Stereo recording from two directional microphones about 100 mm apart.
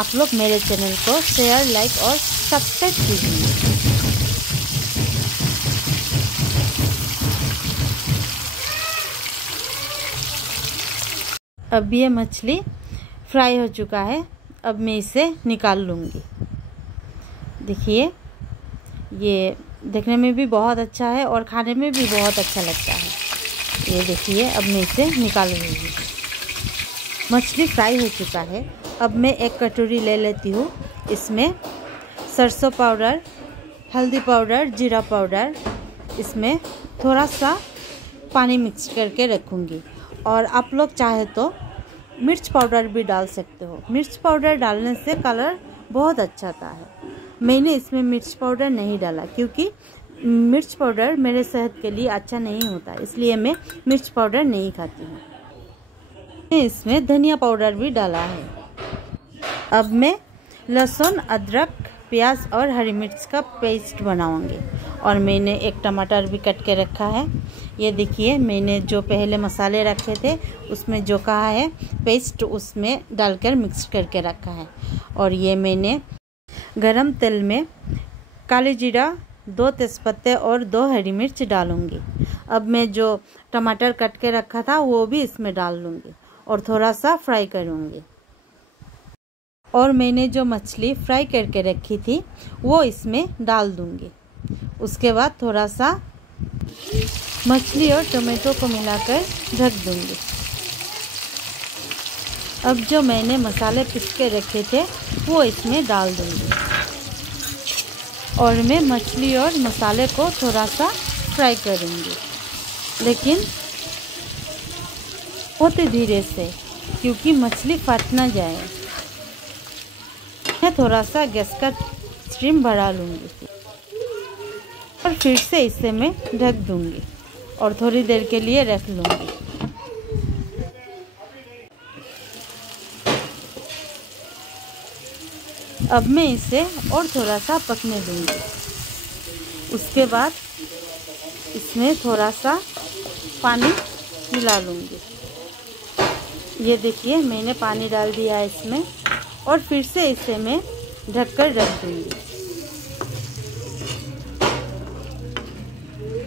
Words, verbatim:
आप लोग मेरे चैनल को शेयर, लाइक और सब्सक्राइब कीजिए। अब ये मछली फ्राई हो चुका है। अब मैं इसे निकाल लूँगी। देखिए, ये देखने में भी बहुत अच्छा है और खाने में भी बहुत अच्छा लगता है। ये देखिए, अब मैं इसे निकाल लूँगी। मछली फ्राई हो चुका है। अब मैं एक कटोरी ले लेती हूँ। इसमें सरसों पाउडर, हल्दी पाउडर, जीरा पाउडर, इसमें थोड़ा सा पानी मिक्स करके रखूँगी। और आप लोग चाहे तो मिर्च पाउडर भी डाल सकते हो। मिर्च पाउडर डालने से कलर बहुत अच्छा आता है। मैंने इसमें मिर्च पाउडर नहीं डाला क्योंकि मिर्च पाउडर मेरे सेहत के लिए अच्छा नहीं होता, इसलिए मैं मिर्च पाउडर नहीं खाती हूँ। इसमें धनिया पाउडर भी डाला है। अब मैं लहसुन, अदरक, प्याज और हरी मिर्च का पेस्ट बनाऊंगी। और मैंने एक टमाटर भी कट के रखा है। ये देखिए, मैंने जो पहले मसाले रखे थे उसमें जो कहा है पेस्ट उसमें डालकर मिक्स करके रखा है। और ये मैंने गरम तेल में काली जीरा, दो तेज़पत्ते और दो हरी मिर्च डालूंगी। अब मैं जो टमाटर कट के रखा था वो भी इसमें डाल लूँगी और थोड़ा सा फ्राई करूँगी। और मैंने जो मछली फ्राई करके रखी थी वो इसमें डाल दूँगी। उसके बाद थोड़ा सा मछली और टमाटो को मिलाकर ढक दूँगी। अब जो मैंने मसाले पीस के रखे थे वो इसमें डाल दूँगी। और मैं मछली और मसाले को थोड़ा सा फ्राई करूँगी, लेकिन बहुत ही धीरे से, क्योंकि मछली फट ना जाए। मैं थोड़ा सा गैस का स्टीम बढ़ा लूँगी और फिर से इसे मैं ढक दूँगी और थोड़ी देर के लिए रख लूँगी। अब मैं इसे और थोड़ा सा पकने दूँगी। उसके बाद इसमें थोड़ा सा पानी मिला लूँगी। ये देखिए, मैंने पानी डाल दिया है इसमें और फिर से इसे मैं ढककर रख दूँगी।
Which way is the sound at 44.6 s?
25° right (ahead or behind).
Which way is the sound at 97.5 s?
20° right (ahead or behind).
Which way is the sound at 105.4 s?
30° right (ahead or behind).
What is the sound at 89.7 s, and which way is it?
Speech, 25° right (ahead or behind).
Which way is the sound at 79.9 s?
30° right (ahead or behind).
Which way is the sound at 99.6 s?
35° right (ahead or behind).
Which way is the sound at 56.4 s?
25° right (ahead or behind).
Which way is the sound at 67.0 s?
25° right (ahead or behind).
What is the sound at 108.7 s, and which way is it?
Speech, 15° right (ahead or behind).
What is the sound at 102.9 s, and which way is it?
Speech, 20° right (ahead or behind).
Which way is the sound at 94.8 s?
30° right (ahead or behind).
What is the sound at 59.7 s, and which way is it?
A woman's voice, 25° right (ahead or behind).